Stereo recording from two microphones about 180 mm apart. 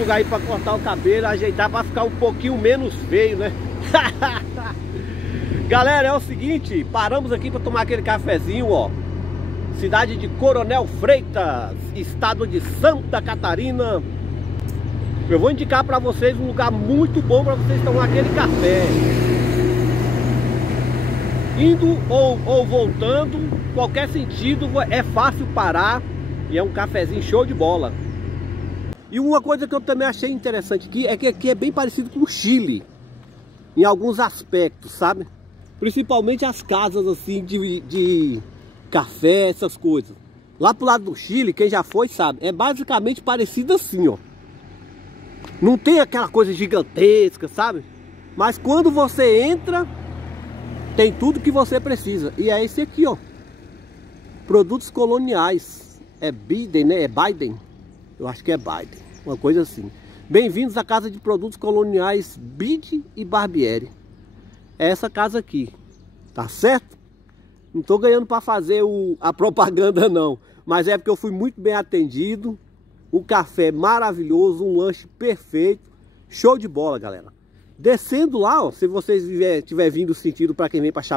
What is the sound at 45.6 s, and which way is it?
Speech, 15° right (ahead or behind).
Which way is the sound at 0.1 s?
5° right (ahead or behind).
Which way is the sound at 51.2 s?
15° right (ahead or behind).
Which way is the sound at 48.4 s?
20° right (ahead or behind).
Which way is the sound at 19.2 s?
65° right (ahead or behind).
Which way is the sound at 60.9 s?
20° right (ahead or behind).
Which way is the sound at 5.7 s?
5° right (ahead or behind).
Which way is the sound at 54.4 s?
20° right (ahead or behind).